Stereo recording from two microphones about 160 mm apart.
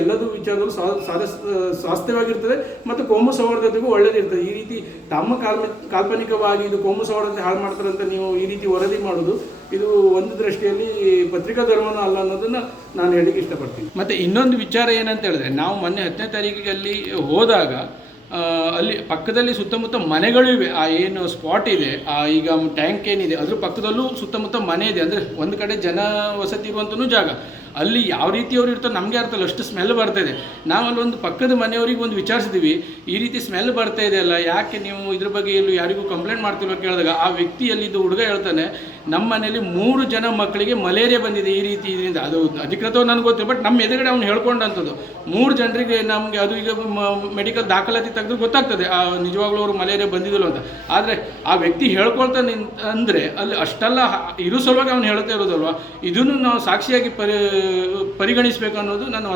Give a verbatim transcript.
ಎಲ್ಲದೂ ವಿಚಾರದಲ್ಲೂ ಸ್ವಾಸ್ಥ್ಯವಾಗಿರ್ತದೆ ಮತ್ತು ಕೋಮು ಸೌಹಾರ್ದತೆಗೂ ಒಳ್ಳೆಯದಿರ್ತದೆ. ಈ ರೀತಿ ತಮ್ಮ ಕಾಲ್ಮ ಕಾಲ್ಪನಿಕವಾಗಿ ಇದು ಕೋಮು ಸೌಹಾರ್ದತೆ ಹಾಳು ಮಾಡ್ತಾರಂತ ನೀವು ಈ ರೀತಿ ವರದಿ ಮಾಡೋದು ಇದು ಒಂದು ದೃಷ್ಟಿಯಲ್ಲಿ ಪತ್ರಿಕಾ ಧರ್ಮನೂ ಅಲ್ಲ ಅನ್ನೋದನ್ನು ನಾನು ಹೇಳಲಿಕ್ಕೆ ಇಷ್ಟಪಡ್ತೀನಿ. ಮತ್ತು ಇನ್ನೊಂದು ವಿಚಾರ ಏನಂತ ಹೇಳಿದ್ರೆ, ನಾವು ಮೊನ್ನೆ ಹತ್ತನೇ ತಾರೀಕಿಗೆ ಅಲ್ಲಿ ಹೋದಾಗ ಅಲ್ಲಿ ಪಕ್ಕದಲ್ಲಿ ಸುತ್ತಮುತ್ತ ಮನೆಗಳು ಇವೆ. ಆ ಏನು ಸ್ಪಾಟ್ ಇದೆ, ಆ ಈಗ ಟ್ಯಾಂಕ್ ಏನಿದೆ ಅದ್ರ ಪಕ್ಕದಲ್ಲೂ ಸುತ್ತಮುತ್ತ ಮನೆ ಇದೆ. ಅಂದರೆ ಒಂದು ಕಡೆ ಜನ ವಸತಿ ಇರುವಂತನೂ ಜಾಗ. ಅಲ್ಲಿ ಯಾವ ರೀತಿಯವ್ರು ಇರ್ತಾರೆ ನಮಗೆ ಅರ್ಥ ಇಲ್ಲ, ಅಷ್ಟು ಸ್ಮೆಲ್ ಬರ್ತಾ ಇದೆ. ನಾವು ಅಲ್ಲಿ ಒಂದು ಪಕ್ಕದ ಮನೆಯವರಿಗೆ ಒಂದು ವಿಚಾರಿಸಿದ್ವಿ, ಈ ರೀತಿ ಸ್ಮೆಲ್ ಬರ್ತಾ ಇದೆ ಅಲ್ಲ, ಯಾಕೆ ನೀವು ಇದ್ರ ಬಗ್ಗೆ ಎಲ್ಲೂ ಯಾರಿಗೂ ಕಂಪ್ಲೇಂಟ್ ಮಾಡ್ತಿಲ್ವ ಕೇಳಿದಾಗ ಆ ವ್ಯಕ್ತಿಯಲ್ಲಿದ್ದು ಹುಡುಗ ಹೇಳ್ತಾನೆ, ನಮ್ಮ ಮನೆಯಲ್ಲಿ ಮೂರು ಜನ ಮಕ್ಕಳಿಗೆ ಮಲೇರಿಯಾ ಬಂದಿದೆ ಈ ರೀತಿ ಇದರಿಂದ. ಅದು ಅಧಿಕೃತವಾಗಿ ನನಗೆ ಗೊತ್ತಿಲ್ಲ, ಬಟ್ ನಮ್ಮ ಎದುರುಗಡೆ ಅವ್ನು ಹೇಳ್ಕೊಂಡಂಥದ್ದು ಮೂರು ಜನರಿಗೆ ನಮಗೆ ಅದು ಈಗ ಮೆಡಿಕಲ್ ದಾಖಲಾತಿ ತೆಗೆದು ಗೊತ್ತಾಗ್ತದೆ ಆ ನಿಜವಾಗ್ಲೂ ಅವರು ಮಲೇರಿಯಾ ಬಂದಿದ್ದಿಲ್ಲ ಅಂತ. ಆದರೆ ಆ ವ್ಯಕ್ತಿ ಹೇಳ್ಕೊಳ್ತಾನೆ ಅಂದರೆ ಅಲ್ಲಿ ಅಷ್ಟೆಲ್ಲ ಇರೋ ಸಲುವಾಗಿ ಅವ್ನು ಹೇಳ್ತಾ ಇರೋದಲ್ವ, ಇದನ್ನು ನಾವು ಸಾಕ್ಷಿಯಾಗಿ ಪರಿ ಪರಿಗಣಿಸಬೇಕು ಅನ್ನೋದು ನನ್ನ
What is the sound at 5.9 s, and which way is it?
A man's voice, 15° left (ahead or behind).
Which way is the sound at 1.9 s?
20° left (ahead or behind).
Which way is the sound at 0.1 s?
15° left (ahead or behind).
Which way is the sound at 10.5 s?
15° left (ahead or behind).